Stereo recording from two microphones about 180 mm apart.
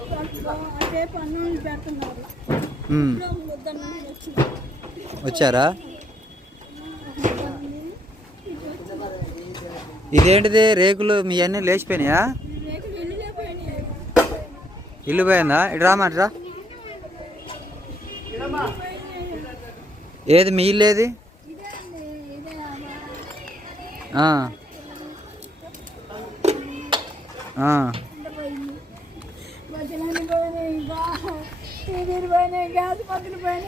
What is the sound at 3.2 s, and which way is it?
Speech, 60° right (ahead or behind).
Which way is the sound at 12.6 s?
80° right.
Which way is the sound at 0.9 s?
55° right (ahead or behind).